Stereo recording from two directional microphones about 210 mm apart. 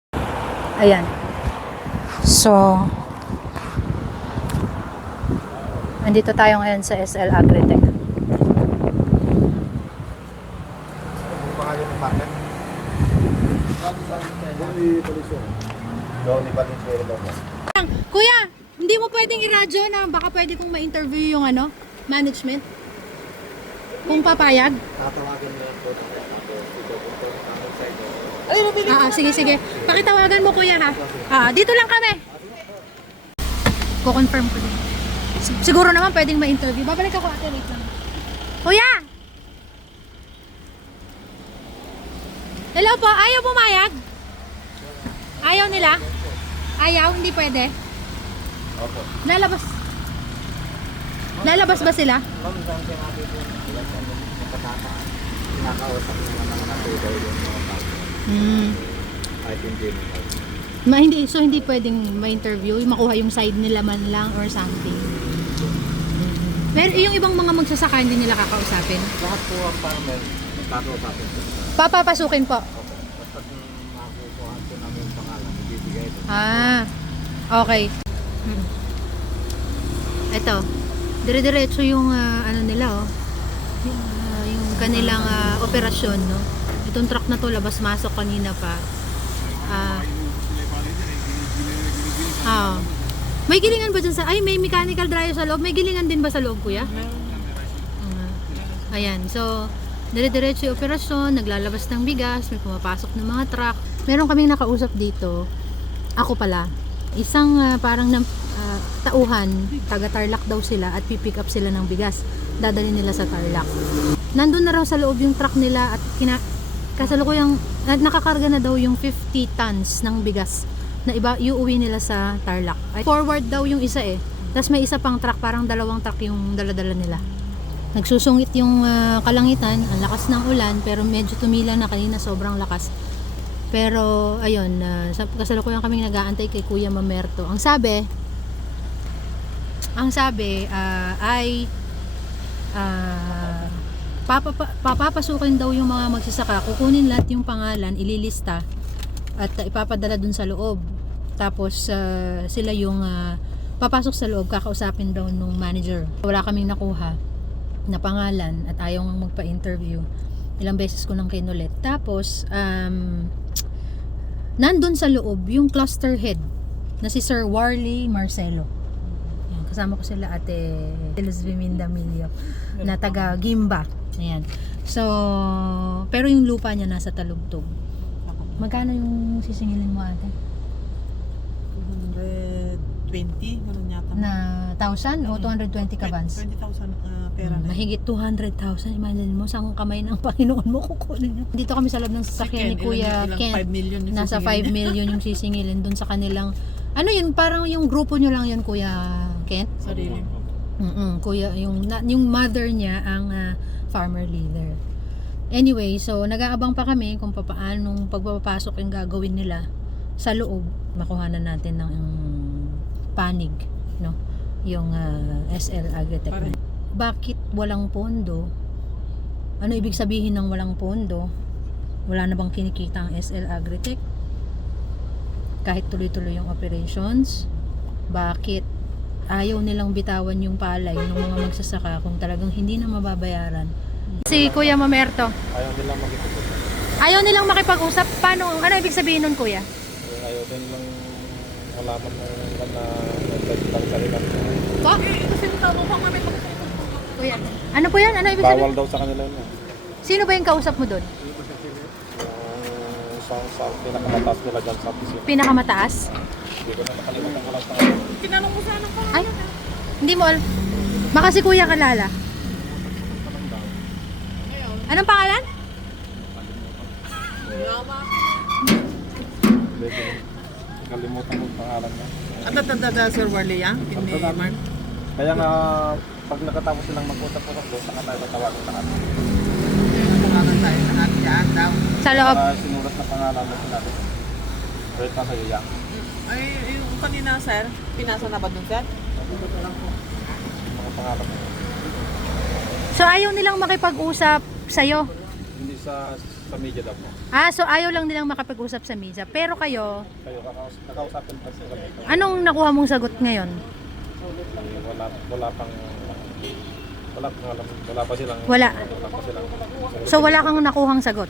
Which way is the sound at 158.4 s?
5° right (ahead or behind).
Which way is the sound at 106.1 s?
15° left (ahead or behind).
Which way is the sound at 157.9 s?
30° right (ahead or behind).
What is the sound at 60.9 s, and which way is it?
A woman's voice, 60° right (ahead or behind).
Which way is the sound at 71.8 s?
20° right (ahead or behind).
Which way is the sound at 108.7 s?
15° left (ahead or behind).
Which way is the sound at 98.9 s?
Centre (ahead or behind).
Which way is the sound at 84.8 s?
Centre (ahead or behind).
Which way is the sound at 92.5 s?
Centre (ahead or behind).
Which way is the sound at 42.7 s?
20° right (ahead or behind).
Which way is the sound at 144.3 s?
5° right (ahead or behind).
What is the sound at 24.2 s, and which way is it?
A woman's voice, 65° right (ahead or behind).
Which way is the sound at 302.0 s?
5° right (ahead or behind).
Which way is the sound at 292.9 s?
10° right (ahead or behind).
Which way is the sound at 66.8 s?
60° right (ahead or behind).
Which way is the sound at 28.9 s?
60° right (ahead or behind).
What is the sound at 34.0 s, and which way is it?
Speech, 5° right (ahead or behind).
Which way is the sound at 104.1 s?
10° left (ahead or behind).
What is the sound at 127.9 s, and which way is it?
Speech, 30° left (ahead or behind).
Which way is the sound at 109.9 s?
10° left (ahead or behind).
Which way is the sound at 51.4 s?
60° right (ahead or behind).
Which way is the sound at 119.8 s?
10° left (ahead or behind).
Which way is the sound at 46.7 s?
45° right (ahead or behind).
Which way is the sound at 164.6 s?
Centre (ahead or behind).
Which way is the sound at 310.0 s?
10° right (ahead or behind).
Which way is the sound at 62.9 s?
65° right (ahead or behind).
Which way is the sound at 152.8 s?
25° right (ahead or behind).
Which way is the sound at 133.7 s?
35° left (ahead or behind).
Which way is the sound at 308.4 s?
10° right (ahead or behind).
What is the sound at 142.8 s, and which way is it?
A woman's voice, centre (ahead or behind).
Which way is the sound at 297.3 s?
5° right (ahead or behind).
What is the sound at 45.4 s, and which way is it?
Speech, 30° right (ahead or behind).